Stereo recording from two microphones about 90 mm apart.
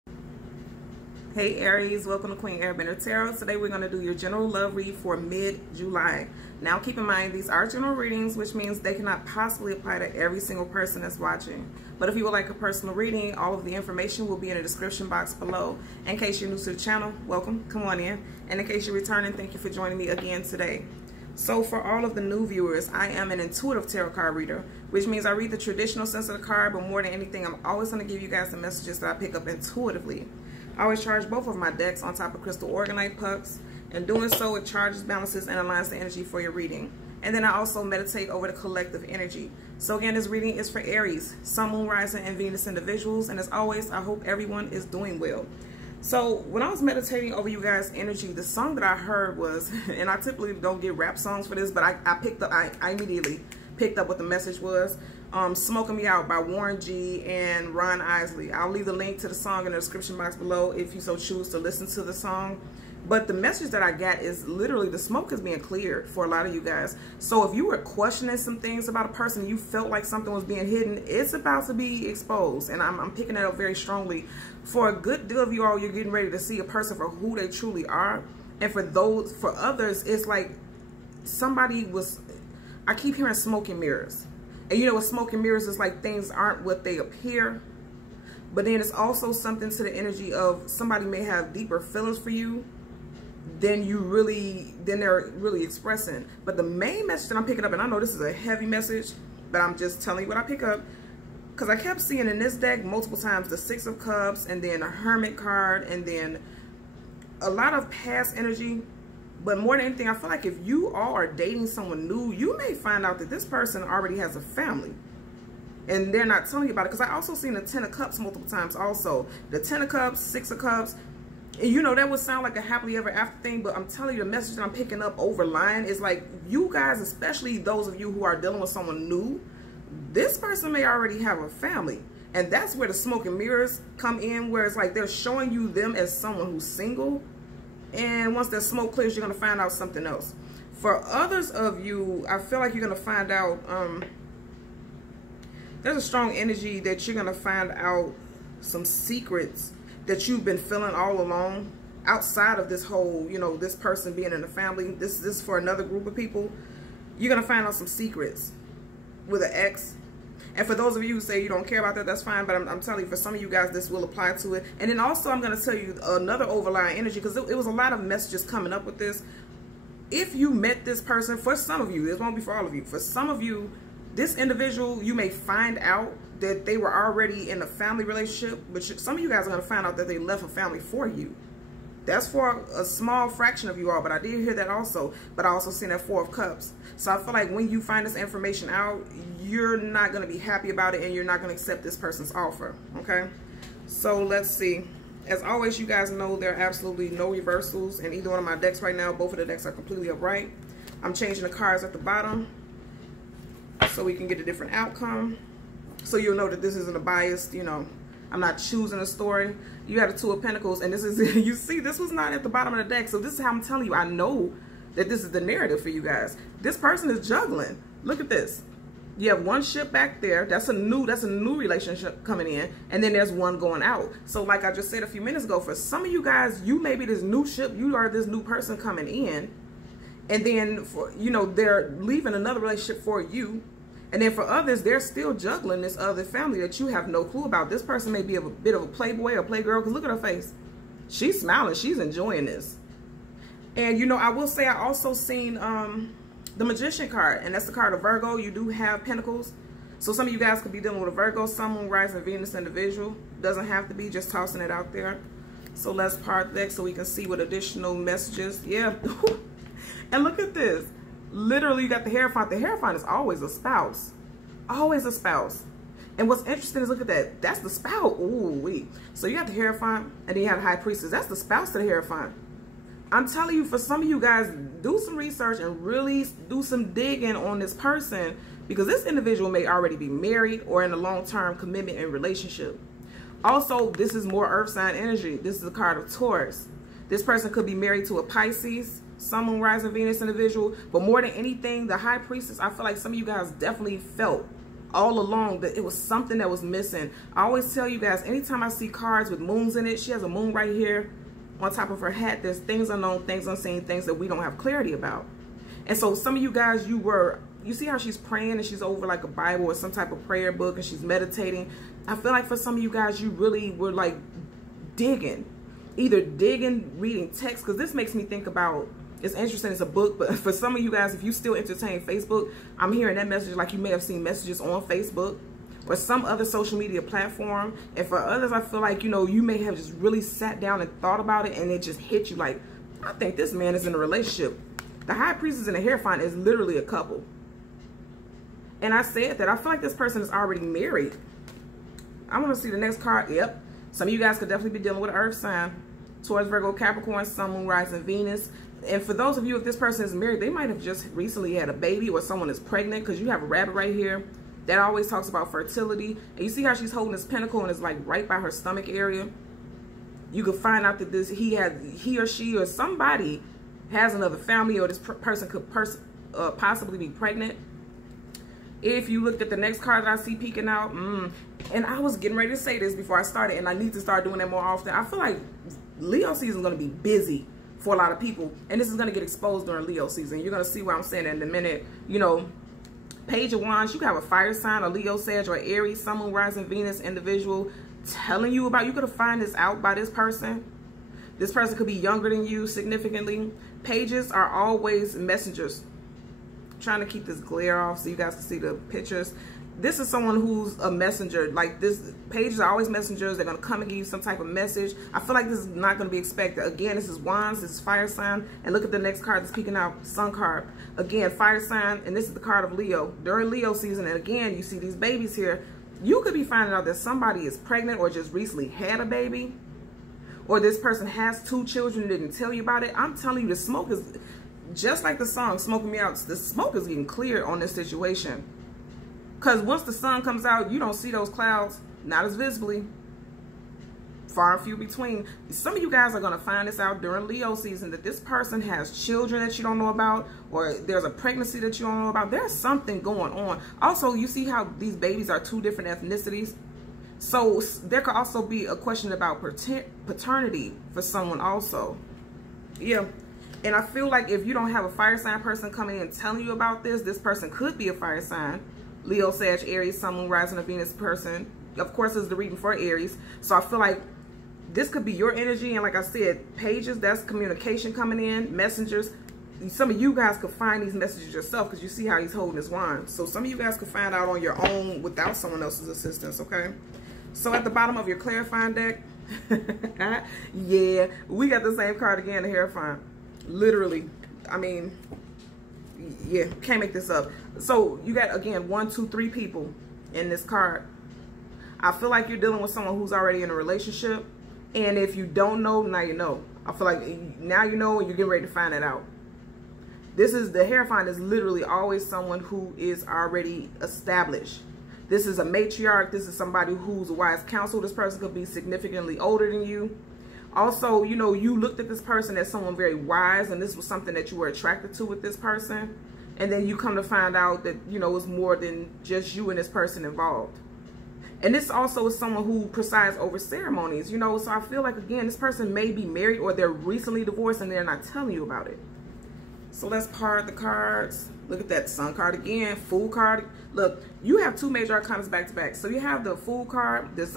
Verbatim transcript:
Hey Aries, welcome to Queen Airbender Tarot. Today we're going to do your general love read for mid-July. Now keep in mind these are general readings, which means they cannot possibly apply to every single person that's watching. But if you would like a personal reading, all of the information will be in the description box below. In case you're new to the channel, welcome, come on in. And in case you're returning, thank you for joining me again today. So for all of the new viewers, I am an intuitive tarot card reader, which means I read the traditional sense of the card, but more than anything, I'm always going to give you guys the messages that I pick up intuitively. I always charge both of my decks on top of crystal organite pucks, and doing so it charges, balances, and aligns the energy for your reading. And then I also meditate over the collective energy. So again, this reading is for Aries, Sun, Moon, Rising, and Venus individuals, and as always, I hope everyone is doing well. So when I was meditating over you guys' energy, the song that I heard was, and I typically don't get rap songs for this, but I, I picked up, I, I immediately picked up what the message was. Um, Smoking Me Out by Warren G and Ron Isley. I'll leave the link to the song in the description box below if you so choose to listen to the song. But the message that I got is literally the smoke is being cleared for a lot of you guys. So if you were questioning some things about a person, you felt like something was being hidden, it's about to be exposed. And I'm, I'm picking that up very strongly. For a good deal of you all, you're getting ready to see a person for who they truly are. And for those, for others, it's like somebody was, I keep hearing smoke and mirrors. And you know what smoke and mirrors is like, things aren't what they appear. But then it's also something to the energy of somebody may have deeper feelings for you than you really, than they're really expressing. But the main message that I'm picking up, and I know this is a heavy message, but I'm just telling you what I pick up. Because I kept seeing in this deck multiple times the Six of Cups and then a Hermit card and then a lot of past energy. But more than anything, I feel like if you all are dating someone new, you may find out that this person already has a family. And they're not telling you about it. Because I also seen the Ten of Cups multiple times also. The Ten of Cups, Six of Cups. And you know, that would sound like a happily ever after thing. But I'm telling you, the message that I'm picking up over line is like, you guys, especially those of you who are dealing with someone new, this person may already have a family. And that's where the smoke and mirrors come in. Where it's like they're showing you them as someone who's single. And once that smoke clears, you're going to find out something else. For others of you, I feel like you're going to find out, um, there's a strong energy that you're going to find out some secrets that you've been feeling all along outside of this whole, you know, this person being in the family. This, this is for another group of people. You're going to find out some secrets with an ex. And for those of you who say you don't care about that, that's fine. But I'm, I'm telling you, for some of you guys, this will apply to it. And then also, I'm going to tell you another overlying energy, because it, it was a lot of messages coming up with this. If you met this person, for some of you, this won't be for all of you. For some of you, this individual, you may find out that they were already in a family relationship. But some of you guys are going to find out that they left a family for you. That's for a small fraction of you all, but I did hear that also. But I also seen that Four of Cups. So I feel like when you find this information out, you're not going to be happy about it, and you're not going to accept this person's offer, okay? So let's see. As always, you guys know there are absolutely no reversals in either one of my decks right now. Both of the decks are completely upright. I'm changing the cards at the bottom so we can get a different outcome. So you'll know that this isn't a biased, you know, I'm not choosing a story. You had a Two of Pentacles, and this is, you see, this was not at the bottom of the deck. So this is how I'm telling you, I know that this is the narrative for you guys. This person is juggling. Look at this. You have one ship back there. That's a new, that's a new relationship coming in. And then there's one going out. So like I just said a few minutes ago, for some of you guys, you may be this new ship. You are this new person coming in. And then, for you know, they're leaving another relationship for you. And then for others, they're still juggling this other family that you have no clue about. This person may be a bit of a playboy or playgirl, because look at her face. She's smiling. She's enjoying this. And, you know, I will say I also seen um, the Magician card, and that's the card of Virgo. You do have Pentacles. So some of you guys could be dealing with a Virgo, Sun, Moon, Rising, Venus individual. Doesn't have to be, just tossing it out there. So let's part deck so we can see what additional messages. Yeah. And look at this. Literally, you got the Hierophant. The Hierophant is always a spouse. Always a spouse. And what's interesting is, look at that. That's the spouse. Ooh, wee. So you got the Hierophant, and then you have the High Priestess. That's the spouse to the Hierophant. I'm telling you, for some of you guys, do some research and really do some digging on this person, because this individual may already be married or in a long-term commitment and relationship. Also, this is more earth sign energy. This is a card of Taurus. This person could be married to a Pisces, Sun, Moon, Rising, Venus individual. But more than anything, the High Priestess, I feel like some of you guys definitely felt all along that it was something that was missing. I always tell you guys, anytime I see cards with moons in it, she has a moon right here on top of her hat. There's things unknown, things unseen, things that we don't have clarity about. And so some of you guys, you were, you see how she's praying and she's over like a Bible or some type of prayer book and she's meditating. I feel like for some of you guys, you really were like digging, either digging, reading text, because this makes me think about, it's interesting, it's a book, but for some of you guys, if you still entertain Facebook, I'm hearing that message like you may have seen messages on Facebook or some other social media platform. And for others, I feel like, you know, you may have just really sat down and thought about it and it just hit you like, I think this man is in a relationship. The High Priestess and the Hierophant is literally a couple. And I said that I feel like this person is already married. I want to see the next card. Yep. Some of you guys could definitely be dealing with an earth sign. Taurus, Virgo, Capricorn, Sun, Moon, Rising, Venus. And for those of you, if this person is married, they might have just recently had a baby or someone is pregnant, because you have a rabbit right here. That always talks about fertility. And you see how she's holding this pentacle and it's like right by her stomach area. You could find out that this he had he or she or somebody has another family, or this per person could pers uh, possibly be pregnant. If you looked at the next card that I see peeking out, mm, and I was getting ready to say this before I started, and I need to start doing that more often. I feel like Leo season is going to be busy for a lot of people, and this is going to get exposed during Leo season. You're going to see what I'm saying in a minute. You know, Page of Wands, you have a fire sign, a Leo, Sag, or Aries, Sun, Moon, Rising, Venus individual telling you about, you could have find this out by this person. This person could be younger than you significantly. Pages are always messengers. I'm trying to keep this glare off so you guys can see the pictures. This is someone who's a messenger. Like, this, pages are always messengers. They're going to come and give you some type of message. I feel like this is not going to be expected. Again, this is Wands. This is fire sign. And look at the next card that's peeking out, Sun card. Again, fire sign. And this is the card of Leo. During Leo season, and again, you see these babies here. You could be finding out that somebody is pregnant or just recently had a baby. Or this person has two children and didn't tell you about it. I'm telling you, the smoke is, just like the song, Smoking Me Out, the smoke is getting clear on this situation. Because once the sun comes out, you don't see those clouds, not as visibly. Far and few between. Some of you guys are going to find this out during Leo season, that this person has children that you don't know about, or there's a pregnancy that you don't know about. There's something going on. Also, you see how these babies are two different ethnicities. So there could also be a question about paternity for someone also. Yeah. And I feel like if you don't have a fire sign person coming in and telling you about this, this person could be a fire sign. Leo, Sag, Aries, Sun, Moon, Rising, or Venus person. Of course, it's the reading for Aries. So I feel like this could be your energy. And like I said, pages, that's communication coming in. Messengers. Some of you guys could find these messages yourself, because you see how he's holding his wand. So some of you guys could find out on your own without someone else's assistance, okay? So at the bottom of your clarifying deck, yeah, we got the same card again, the Hierophant. Literally, I mean, yeah, can't make this up. So you got, again, one, two, three people in this card. I feel like you're dealing with someone who's already in a relationship. And if you don't know, now you know. I feel like now you know, and you're getting ready to find that out. This is, the Hierophant is literally always someone who is already established. This is a matriarch. This is somebody who's a wise counsel. This person could be significantly older than you. Also, you know, you looked at this person as someone very wise, and this was something that you were attracted to with this person. And then you come to find out that, you know, it's more than just you and this person involved. And this also is someone who presides over ceremonies, you know. So I feel like, again, this person may be married or they're recently divorced and they're not telling you about it. So let's part the cards. Look at that Sun card again, Fool card. Look, you have two major arcanas back to back. So you have the Fool card, this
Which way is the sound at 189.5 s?
30° left (ahead or behind).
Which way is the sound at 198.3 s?
40° left (ahead or behind).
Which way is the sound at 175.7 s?
35° left (ahead or behind).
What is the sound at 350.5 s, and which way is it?
Speech, 25° left (ahead or behind).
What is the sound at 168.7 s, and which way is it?
Speech, 20° left (ahead or behind).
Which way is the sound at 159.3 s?
25° left (ahead or behind).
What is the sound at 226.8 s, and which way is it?
A man's voice, 25° left (ahead or behind).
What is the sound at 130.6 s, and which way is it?
A woman's voice, 30° left (ahead or behind).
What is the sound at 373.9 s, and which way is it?
Speech, 30° left (ahead or behind).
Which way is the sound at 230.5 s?
25° left (ahead or behind).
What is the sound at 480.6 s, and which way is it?
A woman's voice, 35° left (ahead or behind).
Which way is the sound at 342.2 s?
30° left (ahead or behind).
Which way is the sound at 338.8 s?
25° left (ahead or behind).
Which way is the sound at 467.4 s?
25° left (ahead or behind).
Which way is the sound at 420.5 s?
30° left (ahead or behind).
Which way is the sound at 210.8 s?
25° left (ahead or behind).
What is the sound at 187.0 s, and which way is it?
Speech, 25° left (ahead or behind).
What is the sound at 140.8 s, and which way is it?
Speech, 25° left (ahead or behind).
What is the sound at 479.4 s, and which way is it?
A woman's voice, 15° left (ahead or behind).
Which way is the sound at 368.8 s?
20° left (ahead or behind).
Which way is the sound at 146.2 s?
35° left (ahead or behind).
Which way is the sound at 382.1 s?
15° left (ahead or behind).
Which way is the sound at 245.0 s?
35° left (ahead or behind).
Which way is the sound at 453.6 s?
25° left (ahead or behind).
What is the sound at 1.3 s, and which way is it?
A woman's voice, 35° left (ahead or behind).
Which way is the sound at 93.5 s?
35° left (ahead or behind).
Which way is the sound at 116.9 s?
30° left (ahead or behind).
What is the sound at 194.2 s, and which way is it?
Speech, 25° left (ahead or behind).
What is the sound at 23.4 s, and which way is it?
Speech, 25° left (ahead or behind).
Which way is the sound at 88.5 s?
30° left (ahead or behind).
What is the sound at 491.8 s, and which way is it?
A man's voice, 30° left (ahead or behind).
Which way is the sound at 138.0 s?
35° left (ahead or behind).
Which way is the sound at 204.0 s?
20° left (ahead or behind).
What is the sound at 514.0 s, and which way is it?
A woman's voice, 25° left (ahead or behind).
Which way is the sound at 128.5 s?
35° left (ahead or behind).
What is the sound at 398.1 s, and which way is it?
A man's voice, 25° left (ahead or behind).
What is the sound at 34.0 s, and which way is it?
Speech, 20° left (ahead or behind).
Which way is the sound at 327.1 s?
20° left (ahead or behind).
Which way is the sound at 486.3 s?
20° left (ahead or behind).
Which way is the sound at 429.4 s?
25° left (ahead or behind).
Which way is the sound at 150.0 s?
30° left (ahead or behind).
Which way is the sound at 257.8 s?
35° left (ahead or behind).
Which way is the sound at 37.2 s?
30° left (ahead or behind).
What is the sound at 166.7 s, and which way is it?
Speech, 45° left (ahead or behind).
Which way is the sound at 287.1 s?
20° left (ahead or behind).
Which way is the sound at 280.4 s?
15° left (ahead or behind).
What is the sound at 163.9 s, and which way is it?
Speech, 35° left (ahead or behind).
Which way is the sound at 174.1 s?
35° left (ahead or behind).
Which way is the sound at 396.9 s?
25° left (ahead or behind).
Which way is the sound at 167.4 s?
30° left (ahead or behind).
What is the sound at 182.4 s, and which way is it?
Speech, 25° left (ahead or behind).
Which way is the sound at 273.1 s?
30° left (ahead or behind).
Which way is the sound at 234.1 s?
20° left (ahead or behind).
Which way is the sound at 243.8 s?
25° left (ahead or behind).